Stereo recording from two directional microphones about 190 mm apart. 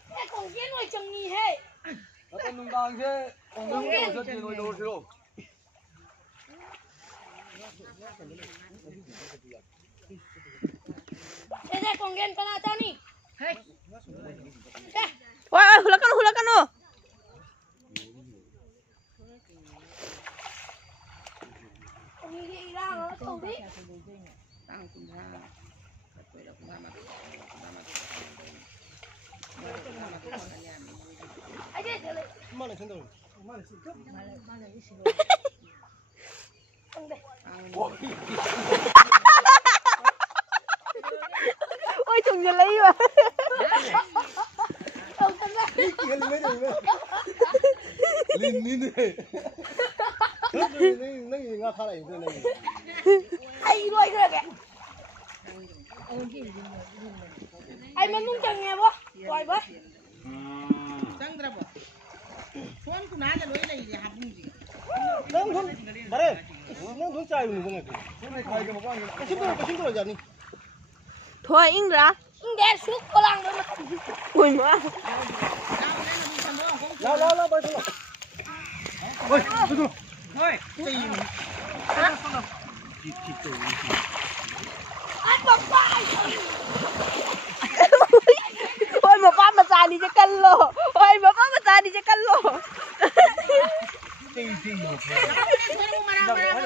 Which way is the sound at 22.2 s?
5° left (ahead or behind).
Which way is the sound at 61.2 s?
60° right (ahead or behind).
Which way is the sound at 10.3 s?
50° right (ahead or behind).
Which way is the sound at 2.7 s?
10° left (ahead or behind).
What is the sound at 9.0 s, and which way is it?
Speech, 5° right (ahead or behind).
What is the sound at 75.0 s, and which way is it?
Splash, 10° right (ahead or behind).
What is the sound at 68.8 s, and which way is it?
Speech, 5° left (ahead or behind).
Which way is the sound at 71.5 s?
15° right (ahead or behind).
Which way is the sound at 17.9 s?
45° left (ahead or behind).